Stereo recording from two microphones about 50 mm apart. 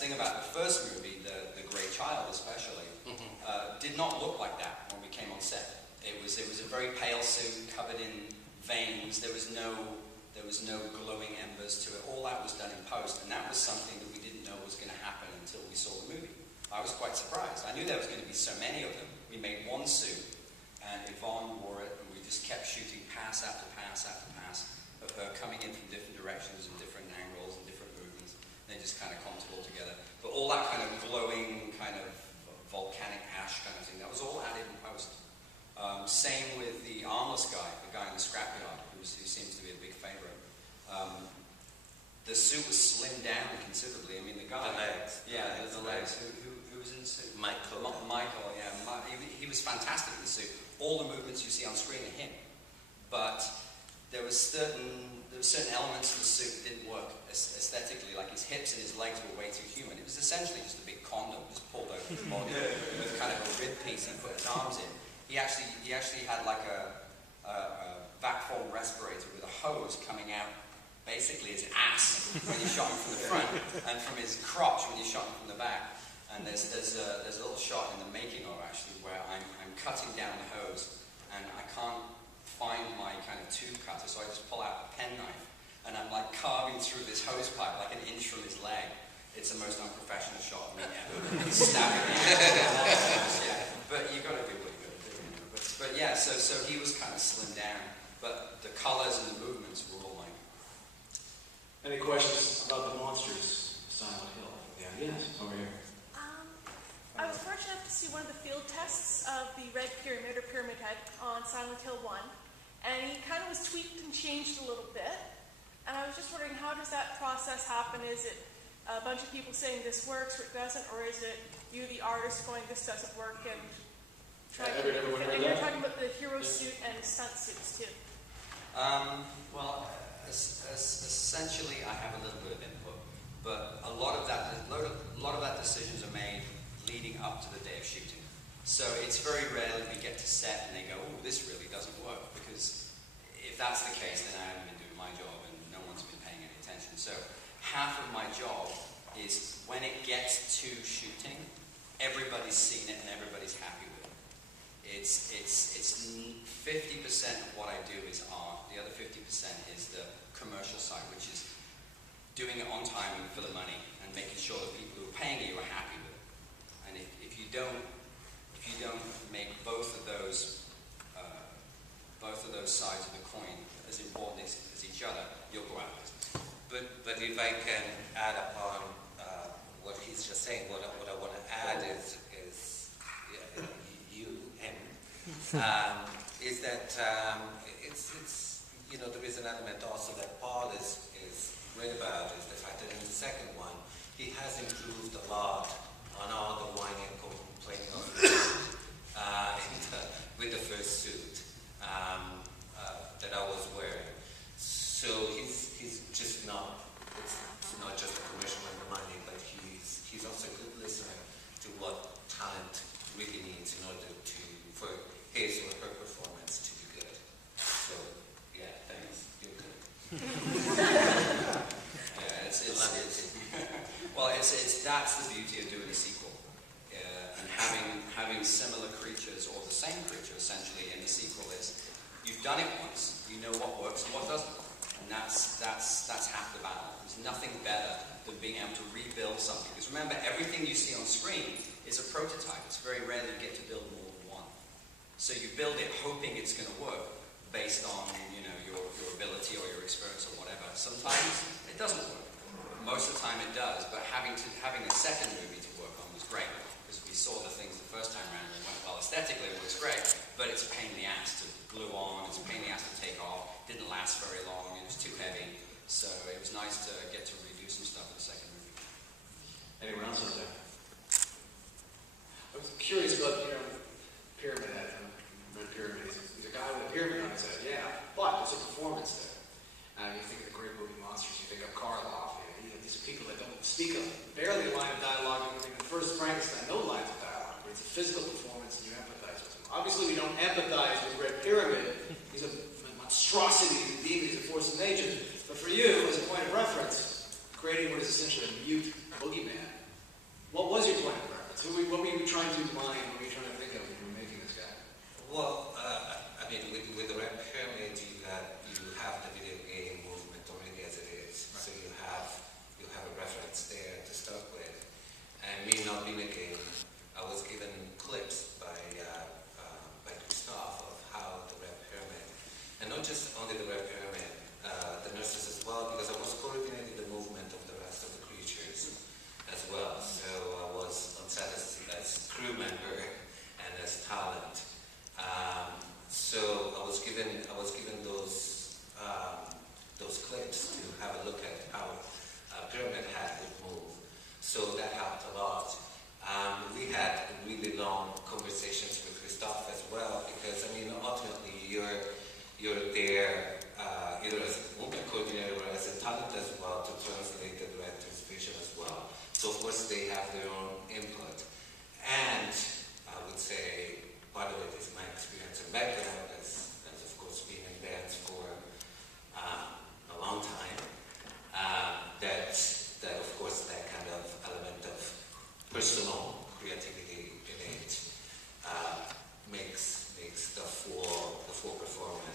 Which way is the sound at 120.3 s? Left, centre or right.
Right.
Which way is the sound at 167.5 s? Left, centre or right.
Centre.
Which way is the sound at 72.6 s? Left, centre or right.
Centre.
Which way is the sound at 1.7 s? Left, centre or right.
Left.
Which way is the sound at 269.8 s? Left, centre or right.
Left.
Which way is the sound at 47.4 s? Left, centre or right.
Centre.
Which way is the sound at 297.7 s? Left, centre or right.
Left.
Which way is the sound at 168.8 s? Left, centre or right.
Centre.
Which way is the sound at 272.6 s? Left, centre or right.
Left.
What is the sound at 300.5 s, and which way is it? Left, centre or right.
A man's voice, left.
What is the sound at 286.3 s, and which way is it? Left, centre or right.
A man's voice, left.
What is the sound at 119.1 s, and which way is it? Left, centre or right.
A woman's voice, right.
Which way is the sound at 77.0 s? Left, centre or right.
Centre.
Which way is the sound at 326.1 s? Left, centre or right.
Left.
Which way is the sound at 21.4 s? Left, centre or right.
Centre.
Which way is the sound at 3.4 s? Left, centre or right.
Centre.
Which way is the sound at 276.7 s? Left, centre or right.
Left.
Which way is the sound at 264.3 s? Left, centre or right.
Centre.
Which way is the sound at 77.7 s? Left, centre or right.
Left.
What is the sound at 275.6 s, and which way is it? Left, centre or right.
A man's voice, left.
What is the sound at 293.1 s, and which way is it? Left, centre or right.
A man's voice, left.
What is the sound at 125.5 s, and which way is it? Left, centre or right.
Speech, right.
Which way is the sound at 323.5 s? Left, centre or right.
Centre.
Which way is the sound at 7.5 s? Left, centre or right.
Centre.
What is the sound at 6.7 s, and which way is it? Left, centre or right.
A man's voice, centre.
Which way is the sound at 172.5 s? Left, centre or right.
Centre.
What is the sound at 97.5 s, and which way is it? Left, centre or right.
Speech, centre.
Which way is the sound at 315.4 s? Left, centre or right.
Centre.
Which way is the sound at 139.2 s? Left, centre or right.
Centre.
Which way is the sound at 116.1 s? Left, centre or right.
Right.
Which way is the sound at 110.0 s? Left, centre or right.
Right.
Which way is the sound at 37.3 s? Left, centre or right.
Centre.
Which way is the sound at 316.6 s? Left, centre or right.
Left.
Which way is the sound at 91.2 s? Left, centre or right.
Right.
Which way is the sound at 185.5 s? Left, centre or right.
Centre.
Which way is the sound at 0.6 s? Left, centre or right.
Centre.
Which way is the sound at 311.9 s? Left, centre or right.
Left.